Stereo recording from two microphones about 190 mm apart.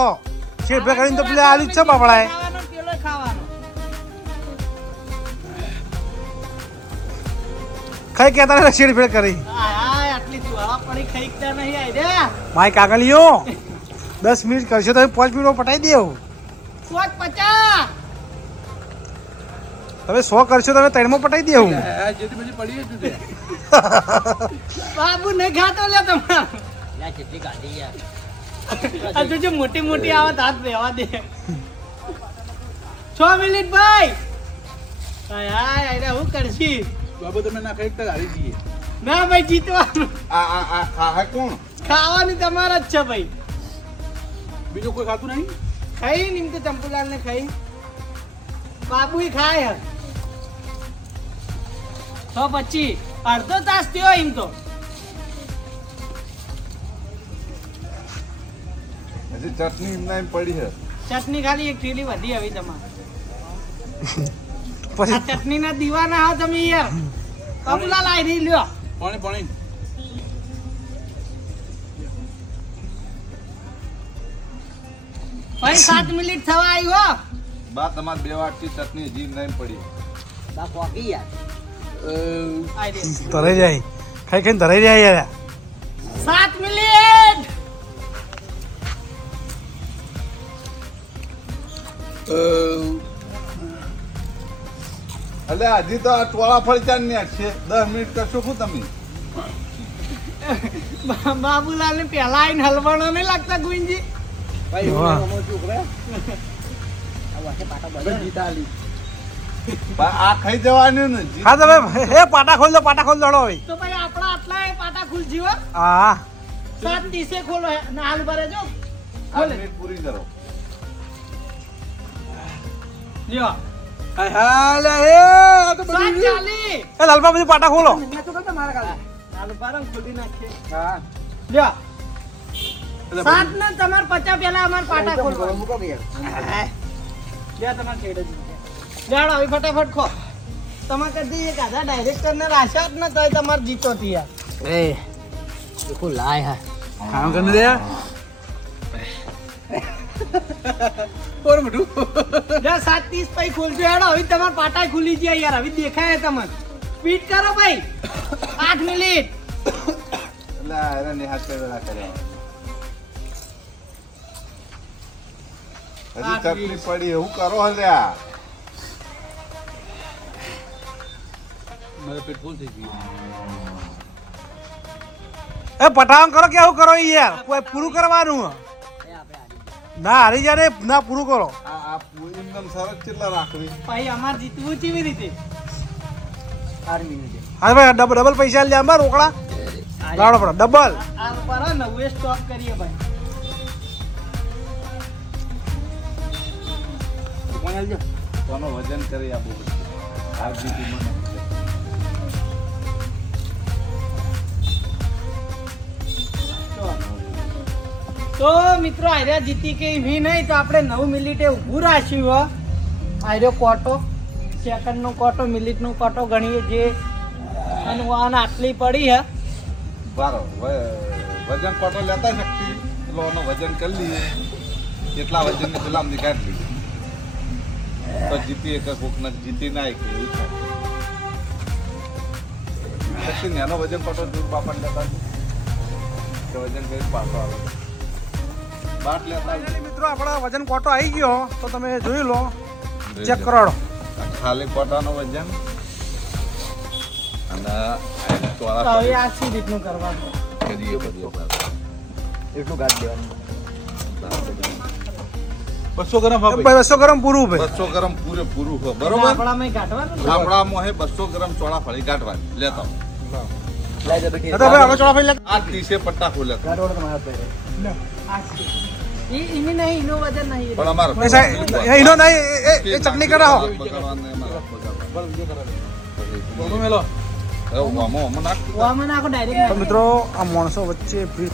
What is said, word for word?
શેઠ કરીને તો પેલા આલુ જ છે બાપડા પેલો ખાવાનો ખાઈ કેતા ને શેઠ ફેર કરી આટલી તુઆ પડી ખાઈતા નહીં આઈ દે માય કાગલિયો દસ મિનિટ કરશો તો પાંચ મિનિટ પટાઈ દેવ પાંચ પચાસ તમે સો કરશો તમે ત્રણ માં પટાઈ દેવું બાબુ નહીં ખાતો લે તમારે મોટી મોટી આવત હાથ રહેવા દે છ મિનિટ ભાઈ હું કરશી બાબુ તમે ના ખાઈ તો હારી જઈએ ના ભાઈ જીતવાનું કોણ ખાવાની તમારા જ છે ભાઈ બીજું કોઈ ખાતું નહીં ખાઈ ને તો ચંપુલાલ ને ખાઈ બાબુ ખાય તો પછી અડધો તાસ થયો એમ તો ચટણી એમ પડી છે ચટણી ખાલી એક થેલી વધી આવી તમારે પછી ચટણી ના દીવાના હો તમે યાર કબલા લાઈ રહી લ્યો પાણી પાણી ભાઈ સાત મિનિટ થવા આવી હો બા તમાર બે વાટકી ચટણી જીમ નહીં પડી બા કોકી યાર તરે જાય ખાઈ ખાઈને તરે જાય યાર સાત મિનિટ અલે હજી તો આ ટોળા ફળચાર ને છે દસ મિનિટ કરશો શું તમે બાબુલાલ ને પેલા આઈને હલવાનો નહીં લાગતા ગુંજી ભાઈ આ ખાઈ જવાનું ને હા તમે હે પાટા ખોલ દો પાટા ખોલ દો હવે તો ભાઈ આપડા આટલા પાટા ખુલ જીવો હા સાત દિવસે ખોલો ના હાલ ભરે જો ખોલે પૂરી કરો લ્યો હાય હાલ એ આ તો બધી ચાલી એ લાલબા બધી પાટા ખોલો મેં તો કરતા મારા કાલે હાલ બારમ ખોલી નાખે હા લ્યો સાત ને તમાર પચાસ પેલા અમાર પાટા ખોલો મૂકો યાર લે તમાર છેડે લેડો હવે ફટાફટ ખો તમાર કદી એક આધા ડાયરેક્ટર ને રાશાત ન તોય તમાર જીતો થી યાર એ દેખો લાય હા કામ કરને દે ઓર મડુ લે સાત ત્રીસ પઈ ખોલજો હેડો હવે તમાર પાટા ખુલી ગયા યાર હવે દેખાય તમને સ્પીડ કરો ભાઈ આઠ મિનિટ લા એરા ને હાથ પેલા કરે હજી ચટણી પડી એવું કરો હલ્યા મારે પેટ ફૂલ થઈ ગયું એ પટાવન કરો કે આવું કરો યાર કોઈ પૂરું કરવાનું ના હારી જાય ના પૂરું કરો આ આ પૂરી એકદમ સરસ કેટલા રાખવી ભાઈ અમાર જીતવું કેવી રીતે ચાર મિનિટ હા ભાઈ ડબલ ડબલ પૈસા લે અમાર રોકડા લાડો પડો ડબલ આ પર નવે સ્ટોક કરીએ ભાઈ કોણ આલજો કોનો વજન કરી આપો હાર જીતી મને તો મિત્રો આર્યા જીતી કે વી નહીં તો આપણે નવ મિનિટે ઊભું રાખ્યું આર્યો કોટો સેકન્ડનો કોટો મિનિટનો કોટો ગણીએ જે અને વાન આટલી પડી હે બારો વજન કોટો લેતા શક્તિ એટલે એનો વજન કરી લઈએ કેટલા વજન ને પેલા આમ કાઢી લઈએ તો જીતી એક કોક ન જીતી ના કે એવું થાય શક્તિ એનો વજન કોટો દૂર બાપા લેતા તો વજન કરી પાછો આવે બાટ લેતા મિત્રો આપણા વજન કોટો આવી ગયો તો તમે જોઈ લો ચેક કરાડો ખાલી કોટાનો વજન અને આ હવે આ સી રીતનું કરવાનું કરીએ બધું એટલું ગાડ દેવાનું બસો ગ્રામ બસો ગ્રામ પૂરું ભાઈ બસો ગ્રામ પૂરે પૂરું બરોબર આપણામાં કાઢવાનું આપણામાં હે બસો ગ્રામ ચોળા ફળી કાઢવાની લેતા લઈ જા બેટી તો ભાઈ હવે ચોળા ફળી આ ત્રીસ પટ્ટા ખોલે કાઢો તમારા હાથ લે આ ઈ ઈની નહીં ઈનો વજન નહીં પણ અમાર એ ઈનો નહીં એ ચટણી કરાવો બગાડવાને અમાર બગાડવા બલ જો કરાવે બોલો મેલો ઓ મામો મનાક ઓ મનાકો ડાયરેક્ટ મિત્રો આ માણસો વચ્ચે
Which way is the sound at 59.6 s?
15° left (ahead or behind).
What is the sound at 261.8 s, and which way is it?
A man's voice, 5° left (ahead or behind).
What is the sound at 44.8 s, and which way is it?
Speech, centre (ahead or behind).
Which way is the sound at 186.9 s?
Centre (ahead or behind).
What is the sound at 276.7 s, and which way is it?
A man's voice, 5° left (ahead or behind).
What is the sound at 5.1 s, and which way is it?
Music, centre (ahead or behind).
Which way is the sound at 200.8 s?
Centre (ahead or behind).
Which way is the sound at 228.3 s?
Centre (ahead or behind).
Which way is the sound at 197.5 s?
Centre (ahead or behind).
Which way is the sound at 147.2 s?
15° left (ahead or behind).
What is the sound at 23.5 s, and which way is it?
Speech, 15° left (ahead or behind).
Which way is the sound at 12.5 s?
15° left (ahead or behind).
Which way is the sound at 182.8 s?
15° left (ahead or behind).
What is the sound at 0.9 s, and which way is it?
A man's voice, 15° left (ahead or behind).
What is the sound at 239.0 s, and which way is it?
Speech, centre (ahead or behind).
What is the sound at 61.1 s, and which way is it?
A man's voice, centre (ahead or behind).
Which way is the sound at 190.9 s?
Centre (ahead or behind).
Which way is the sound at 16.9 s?
Centre (ahead or behind).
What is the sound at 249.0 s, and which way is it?
Speech, centre (ahead or behind).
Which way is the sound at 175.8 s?
15° left (ahead or behind).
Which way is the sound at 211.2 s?
10° right (ahead or behind).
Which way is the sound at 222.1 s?
35° left (ahead or behind).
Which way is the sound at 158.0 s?
Centre (ahead or behind).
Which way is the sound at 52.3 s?
Centre (ahead or behind).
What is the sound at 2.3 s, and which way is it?
Music, centre (ahead or behind).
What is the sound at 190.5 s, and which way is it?
Speech, 15° left (ahead or behind).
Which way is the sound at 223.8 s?
Centre (ahead or behind).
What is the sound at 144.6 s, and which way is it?
Speech, 5° right (ahead or behind).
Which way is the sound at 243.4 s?
10° left (ahead or behind).